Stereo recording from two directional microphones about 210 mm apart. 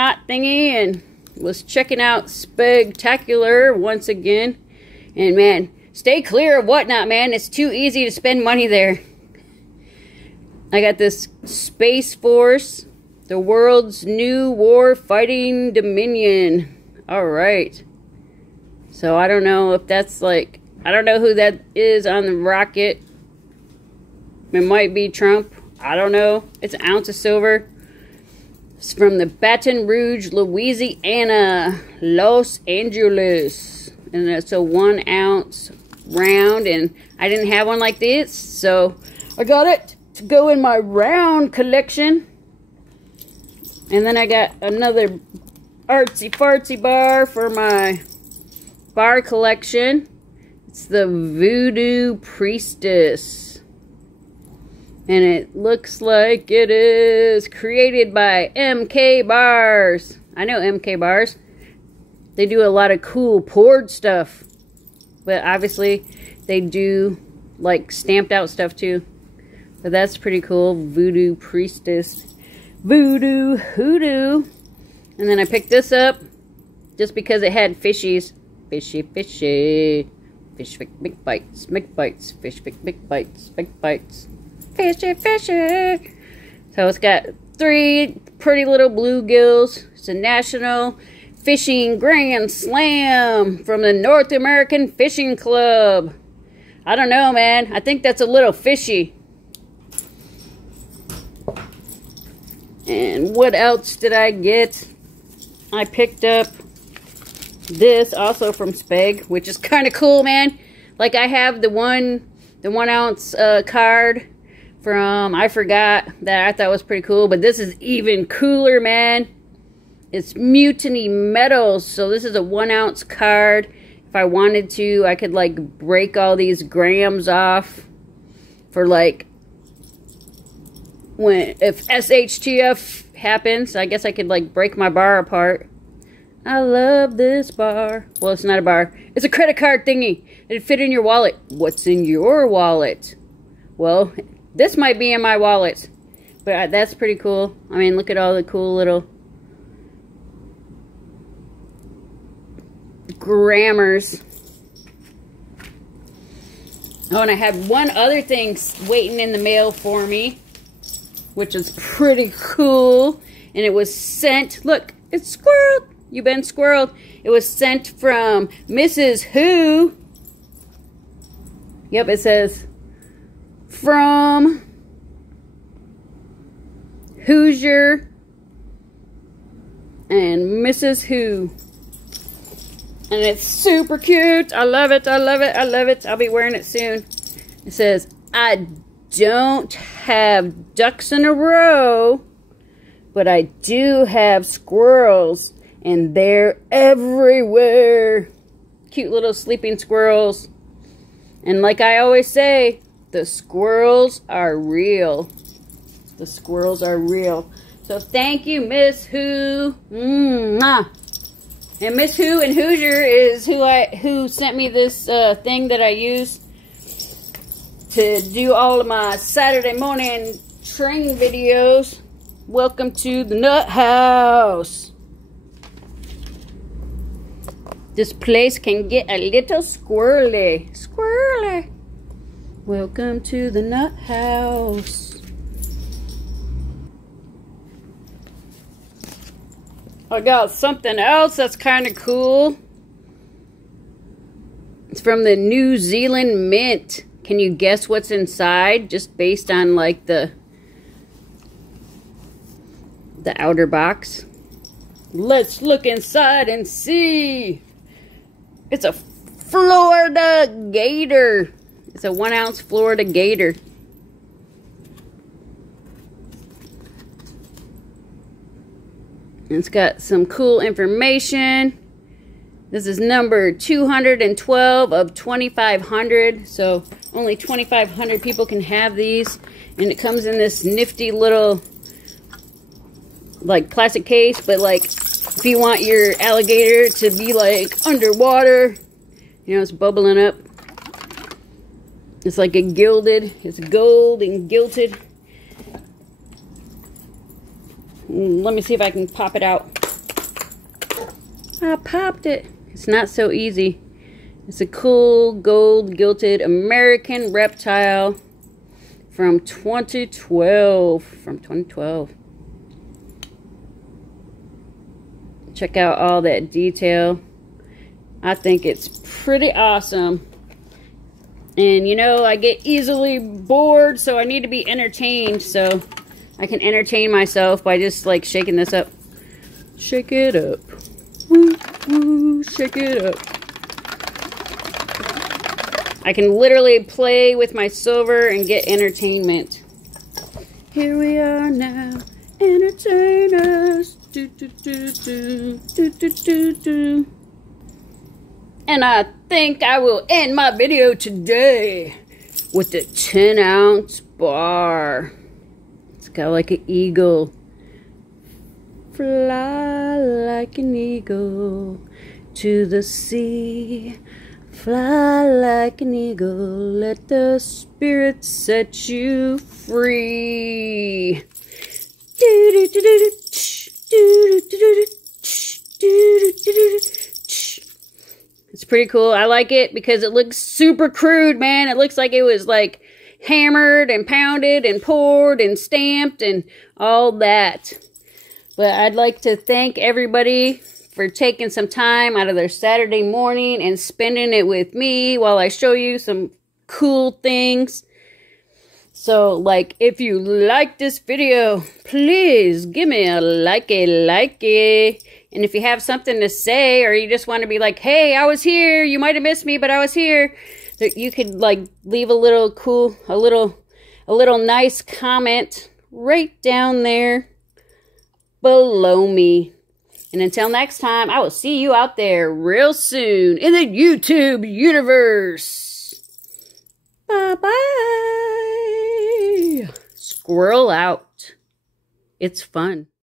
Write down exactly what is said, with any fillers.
thingy and was checking out Spectacular once again. And man, stay clear of Whatnot, man. It's too easy to spend money there. I got this Space Force, the world's new war fighting dominion. Alright. So I don't know if that's like, I don't know who that is on the rocket. It might be Trump. I don't know. It's an ounce of silver. It's from the Baton Rouge, Louisiana, Los Angeles. And that's a one ounce round. And I didn't have one like this, so I got it to go in my round collection. And then I got another artsy fartsy bar for my bar collection. It's the Voodoo Priestess. And it looks like it is created by M K Bars. I know M K Bars. They do a lot of cool poured stuff. But obviously they do like stamped out stuff too. But that's pretty cool. Voodoo Priestess. Voodoo Hoodoo. And then I picked this up just because it had fishies. Fishy, fishy. Fish, big bites, big bites. Fish, big, big bites, big bites. Fishy, fishy. So it's got three pretty little bluegills. It's a National Fishing Grand Slam from the North American Fishing Club. I don't know, man. I think that's a little fishy. And what else did I get? I picked up this also from Speg, which is kind of cool, man. Like I have the one, the one ounce uh, card from, I forgot, that I thought was pretty cool. But this is even cooler, man. It's Mutiny Metals. So this is a one ounce card. If I wanted to, I could like break all these grams off for like, when if S H T F happens, I guess I could like break my bar apart. I love this bar. Well, it's not a bar. It's a credit card thingy. It'd fit in your wallet. What's in your wallet? Well, this might be in my wallet. But that's pretty cool. I mean, look at all the cool little grammars. Oh, and I had one other thing waiting in the mail for me, which is pretty cool. And it was sent. Look, it's squirreled. You've been squirreled. It was sent from Missus Who. Yep, it says from Hoosier and Missus Who. And it's super cute. I love it. I love it. I love it. I'll be wearing it soon. It says, I don't have ducks in a row, but I do have squirrels. And they're everywhere. Cute little sleeping squirrels. And like I always say, the squirrels are real. The squirrels are real. So thank you, Miss Who. Mwah. And Miss Who and Hoosier is who I who sent me this uh, thing that I use to do all of my Saturday morning train videos. Welcome to the Nut House. This place can get a little squirrely. Squirrely. Welcome to the nut house. I got something else that's kind of cool. It's from the New Zealand Mint. Can you guess what's inside? Just based on like the the outer box. Let's look inside and see. It's a Florida Gator. It's a one ounce Florida Gator. It's got some cool information. This is number two hundred twelve of twenty-five hundred. So only twenty-five hundred people can have these. And it comes in this nifty little like plastic case. But like if you want your alligator to be like underwater, you know, it's bubbling up. It's like a gilded, it's gold and gilded. Let me see if I can pop it out. I popped it. It's not so easy. It's a cool gold gilded American reptile from twenty twelve. From twenty twelve. Check out all that detail. I think it's pretty awesome. And you know, I get easily bored, so I need to be entertained. So I can entertain myself by just like shaking this up. Shake it up. Woo, woo, shake it up. I can literally play with my silver and get entertainment. Here we are now. Entertain us. Do, do, do, do, do, do, do, do. And I think I will end my video today with the ten ounce bar. It's got like an eagle. Fly like an eagle to the sea. Fly like an eagle. Let the spirit set you free. Do do do do do do do do do do. It's pretty cool. I like it because it looks super crude, man. It looks like it was like hammered and pounded and poured and stamped and all that. But I'd like to thank everybody for taking some time out of their Saturday morning and spending it with me while I show you some cool things. So, like, if you like this video, please give me a likey, likey. And if you have something to say, or you just want to be like, hey, I was here. You might have missed me, but I was here. You could, like, leave a little cool, a little, a little nice comment right down there below me. And until next time, I will see you out there real soon in the YouTube universe. Bye-bye. Squirrel out. It's fun.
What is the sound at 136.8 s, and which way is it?
Speech, 5° left (ahead or behind).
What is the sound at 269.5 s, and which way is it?
A woman's voice, 5° left (ahead or behind).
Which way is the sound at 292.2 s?
Centre (ahead or behind).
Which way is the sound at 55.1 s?
5° left (ahead or behind).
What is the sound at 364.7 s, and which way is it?
Music, centre (ahead or behind).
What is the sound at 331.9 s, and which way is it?
Speech, 5° left (ahead or behind).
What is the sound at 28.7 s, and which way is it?
Speech, centre (ahead or behind).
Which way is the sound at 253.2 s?
Centre (ahead or behind).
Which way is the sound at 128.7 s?
5° left (ahead or behind).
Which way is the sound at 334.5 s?
20° left (ahead or behind).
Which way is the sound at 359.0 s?
5° left (ahead or behind).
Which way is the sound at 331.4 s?
20° left (ahead or behind).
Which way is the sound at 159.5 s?
40° left (ahead or behind).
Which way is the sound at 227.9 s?
Centre (ahead or behind).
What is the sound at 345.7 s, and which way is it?
Speech, 10° left (ahead or behind).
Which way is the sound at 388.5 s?
20° left (ahead or behind).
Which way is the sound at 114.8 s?
5° left (ahead or behind).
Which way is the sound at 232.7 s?
5° right (ahead or behind).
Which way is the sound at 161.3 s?
20° left (ahead or behind).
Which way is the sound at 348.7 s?
Centre (ahead or behind).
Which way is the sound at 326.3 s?
15° left (ahead or behind).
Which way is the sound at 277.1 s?
35° left (ahead or behind).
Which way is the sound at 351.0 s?
10° left (ahead or behind).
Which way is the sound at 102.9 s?
5° left (ahead or behind).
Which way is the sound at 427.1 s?
Centre (ahead or behind).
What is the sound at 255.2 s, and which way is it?
Speech, 25° left (ahead or behind).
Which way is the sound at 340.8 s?
40° left (ahead or behind).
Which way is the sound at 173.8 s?
5° left (ahead or behind).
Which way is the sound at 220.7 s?
25° left (ahead or behind).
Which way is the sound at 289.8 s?
5° left (ahead or behind).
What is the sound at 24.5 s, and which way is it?
Speech, centre (ahead or behind).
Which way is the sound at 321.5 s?
35° left (ahead or behind).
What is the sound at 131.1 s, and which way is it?
Speech, 5° left (ahead or behind).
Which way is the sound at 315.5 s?
5° left (ahead or behind).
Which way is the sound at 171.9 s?
10° left (ahead or behind).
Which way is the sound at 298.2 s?
25° left (ahead or behind).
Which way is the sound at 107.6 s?
5° left (ahead or behind).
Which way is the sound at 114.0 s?
5° left (ahead or behind).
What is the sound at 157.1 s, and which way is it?
Speech, 30° left (ahead or behind).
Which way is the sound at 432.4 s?
Centre (ahead or behind).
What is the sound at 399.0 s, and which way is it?
Speech, 15° right (ahead or behind).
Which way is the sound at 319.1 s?
20° left (ahead or behind).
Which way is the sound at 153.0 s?
5° left (ahead or behind).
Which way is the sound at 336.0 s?
5° left (ahead or behind).